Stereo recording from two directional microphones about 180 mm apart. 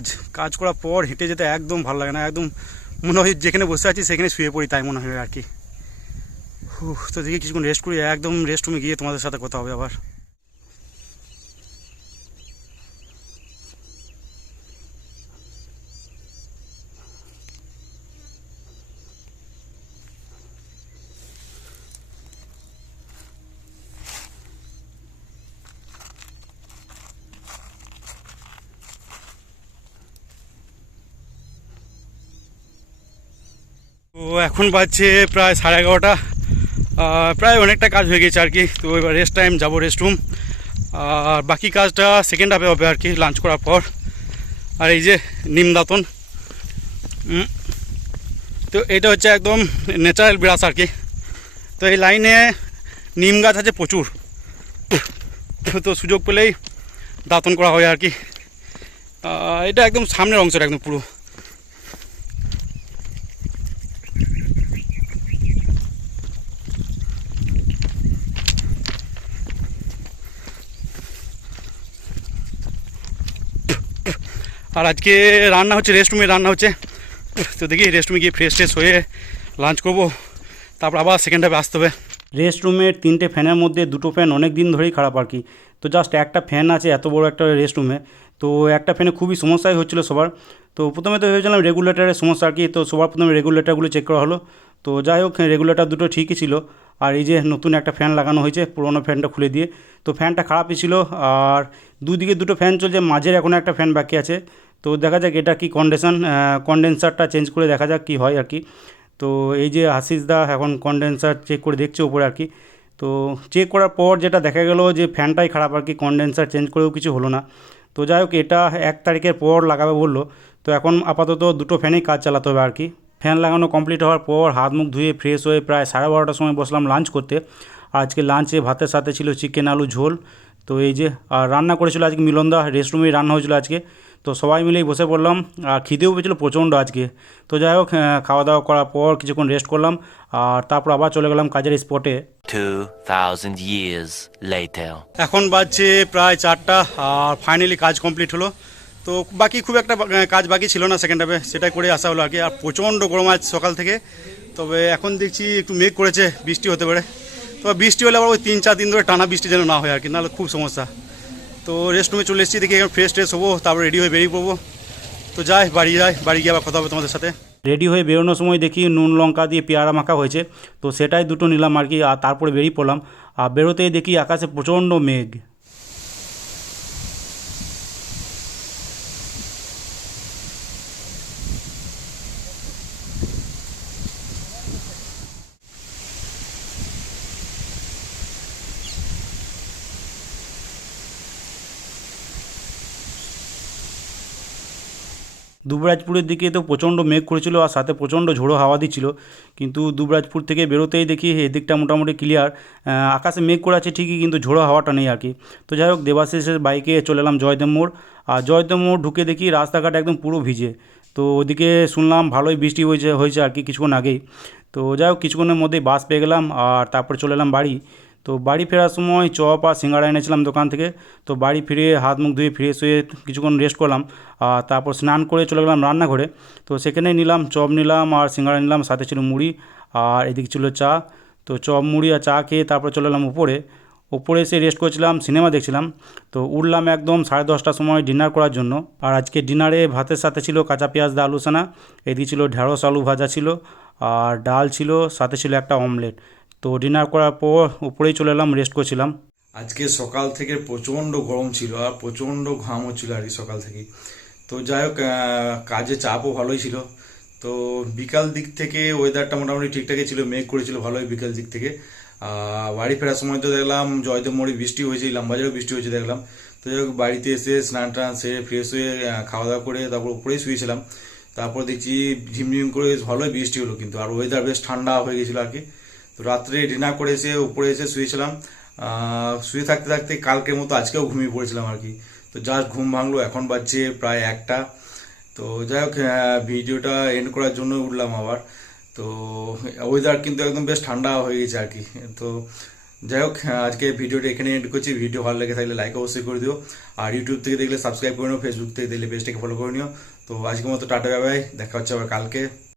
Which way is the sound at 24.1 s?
Centre (ahead or behind).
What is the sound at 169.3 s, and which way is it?
Speech, 10° right (ahead or behind).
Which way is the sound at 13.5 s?
55° left (ahead or behind).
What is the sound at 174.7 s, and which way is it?
A man's voice, centre (ahead or behind).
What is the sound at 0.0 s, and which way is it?
Speech, 15° left (ahead or behind).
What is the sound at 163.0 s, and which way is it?
A man's voice, 15° left (ahead or behind).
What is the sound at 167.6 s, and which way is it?
Speech, 10° right (ahead or behind).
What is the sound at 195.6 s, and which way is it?
A man's voice, 10° right (ahead or behind).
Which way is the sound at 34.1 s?
5° left (ahead or behind).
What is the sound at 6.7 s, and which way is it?
Speech, 20° left (ahead or behind).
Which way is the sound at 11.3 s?
60° left (ahead or behind).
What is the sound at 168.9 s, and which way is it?
A man's voice, centre (ahead or behind).